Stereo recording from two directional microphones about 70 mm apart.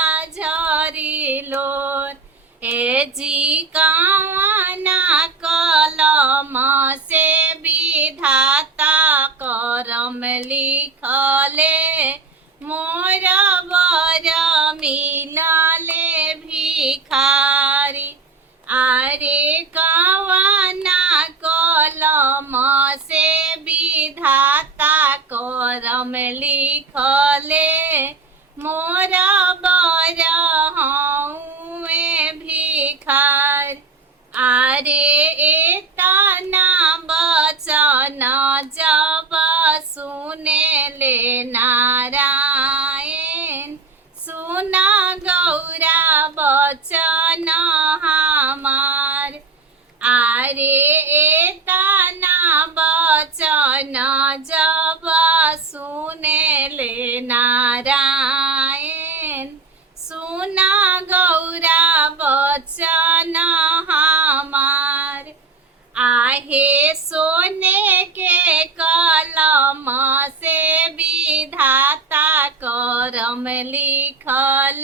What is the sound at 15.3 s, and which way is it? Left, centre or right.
Female singing, right.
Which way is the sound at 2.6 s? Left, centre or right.
Right.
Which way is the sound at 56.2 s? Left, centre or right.
Right.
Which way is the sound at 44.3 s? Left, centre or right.
Right.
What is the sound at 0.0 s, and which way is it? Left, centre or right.
Female singing, centre.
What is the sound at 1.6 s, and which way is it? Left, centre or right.
Music, right.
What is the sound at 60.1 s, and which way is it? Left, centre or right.
Female singing, centre.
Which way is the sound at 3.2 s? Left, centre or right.
Centre.